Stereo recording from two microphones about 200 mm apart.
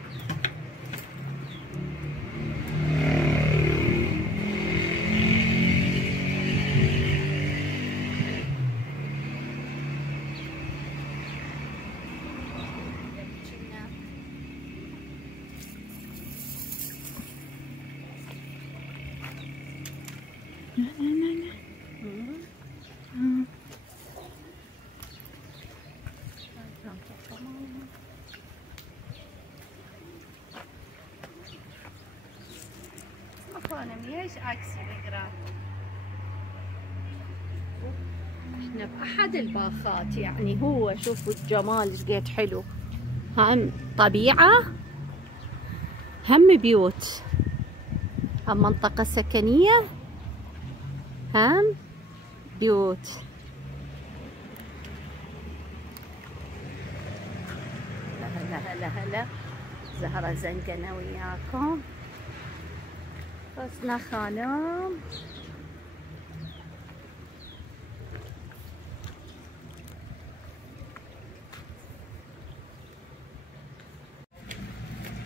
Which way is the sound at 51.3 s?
20° right (ahead or behind).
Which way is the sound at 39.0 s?
50° left (ahead or behind).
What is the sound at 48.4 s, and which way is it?
A woman's voice, 20° right (ahead or behind).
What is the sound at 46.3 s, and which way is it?
A woman's voice, 30° right (ahead or behind).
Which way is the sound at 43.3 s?
30° right (ahead or behind).